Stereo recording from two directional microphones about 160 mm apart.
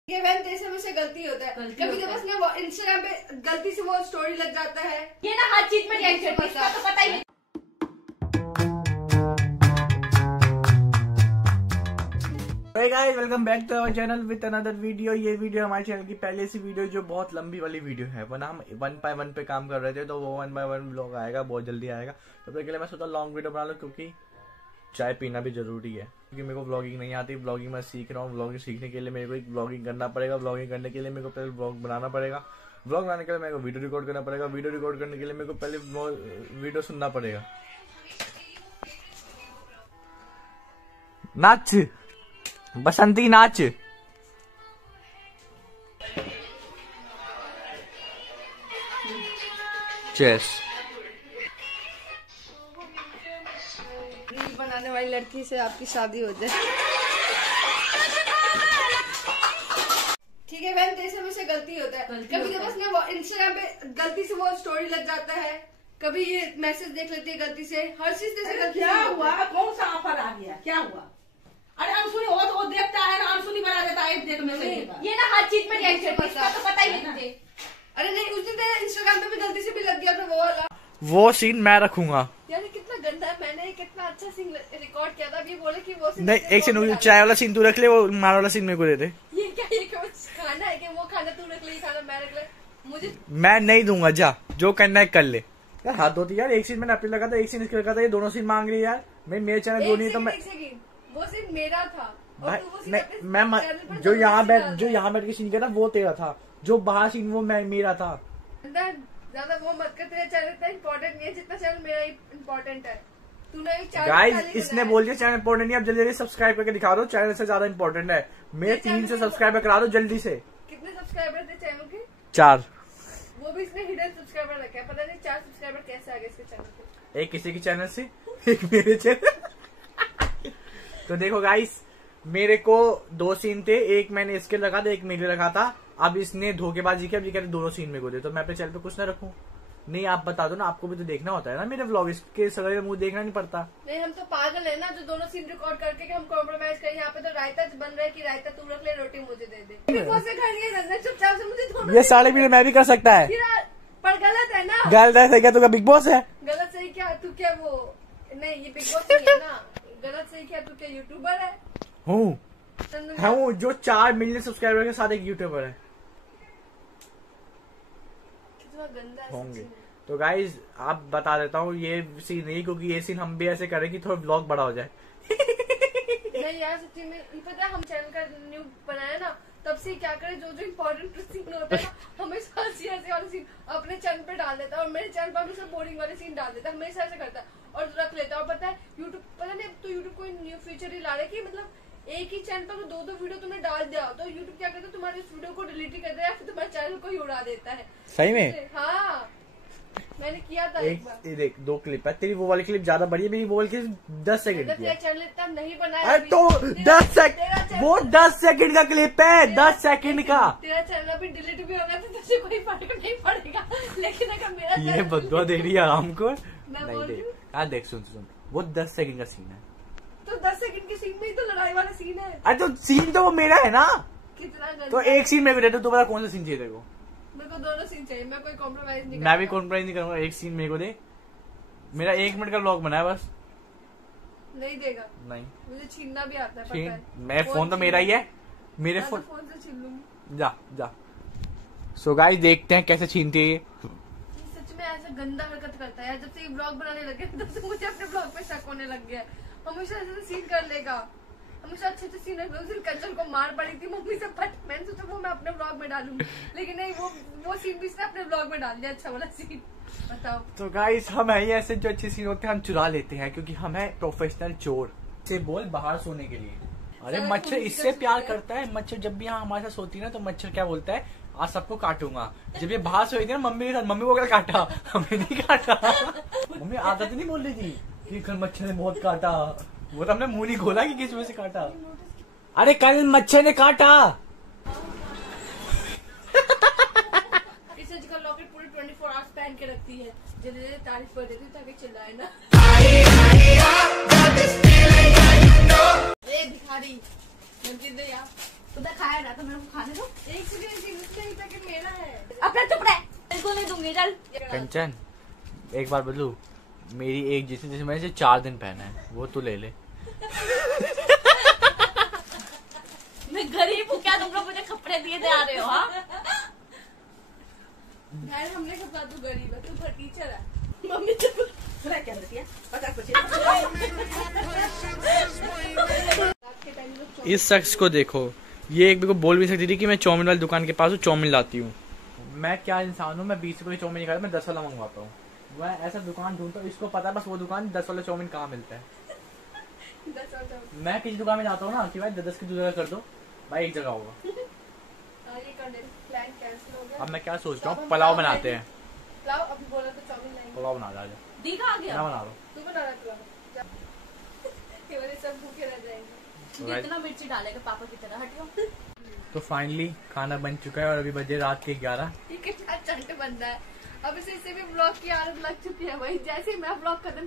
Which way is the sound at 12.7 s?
20° right (ahead or behind).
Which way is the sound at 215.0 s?
5° right (ahead or behind).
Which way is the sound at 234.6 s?
25° right (ahead or behind).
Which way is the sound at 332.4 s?
15° right (ahead or behind).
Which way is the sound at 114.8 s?
15° right (ahead or behind).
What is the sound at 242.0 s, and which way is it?
Speech, 25° left (ahead or behind).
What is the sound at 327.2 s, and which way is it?
Speech, 5° right (ahead or behind).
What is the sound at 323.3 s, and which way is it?
Music, centre (ahead or behind).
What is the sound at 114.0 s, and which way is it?
A man's voice, 10° right (ahead or behind).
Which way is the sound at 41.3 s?
15° left (ahead or behind).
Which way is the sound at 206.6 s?
15° right (ahead or behind).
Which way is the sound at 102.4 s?
20° right (ahead or behind).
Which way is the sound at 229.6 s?
Centre (ahead or behind).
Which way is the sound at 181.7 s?
Centre (ahead or behind).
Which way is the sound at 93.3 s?
20° right (ahead or behind).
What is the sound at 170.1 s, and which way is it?
Speech, 10° right (ahead or behind).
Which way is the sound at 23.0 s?
10° right (ahead or behind).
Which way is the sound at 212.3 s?
35° right (ahead or behind).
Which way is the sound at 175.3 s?
10° right (ahead or behind).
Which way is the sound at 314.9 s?
Centre (ahead or behind).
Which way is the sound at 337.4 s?
10° right (ahead or behind).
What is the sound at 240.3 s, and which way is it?
Speech, 10° right (ahead or behind).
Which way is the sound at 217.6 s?
10° right (ahead or behind).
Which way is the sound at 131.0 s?
15° right (ahead or behind).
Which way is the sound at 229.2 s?
5° right (ahead or behind).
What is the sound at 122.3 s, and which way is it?
Speech, centre (ahead or behind).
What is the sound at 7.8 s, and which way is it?
Music, centre (ahead or behind).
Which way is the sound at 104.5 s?
35° right (ahead or behind).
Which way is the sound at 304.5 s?
Centre (ahead or behind).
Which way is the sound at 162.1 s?
10° right (ahead or behind).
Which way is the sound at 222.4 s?
20° right (ahead or behind).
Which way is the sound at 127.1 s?
10° right (ahead or behind).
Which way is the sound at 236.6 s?
5° right (ahead or behind).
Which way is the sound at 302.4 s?
15° right (ahead or behind).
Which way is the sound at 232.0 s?
10° right (ahead or behind).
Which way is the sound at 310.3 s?
Centre (ahead or behind).